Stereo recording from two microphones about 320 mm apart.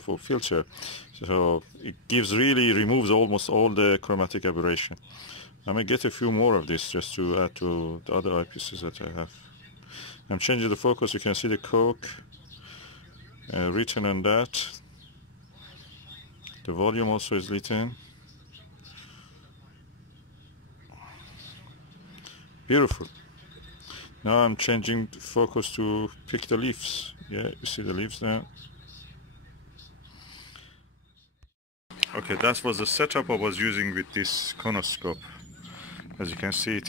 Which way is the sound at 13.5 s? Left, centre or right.
Left.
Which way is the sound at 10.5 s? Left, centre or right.
Left.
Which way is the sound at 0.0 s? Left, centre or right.
Left.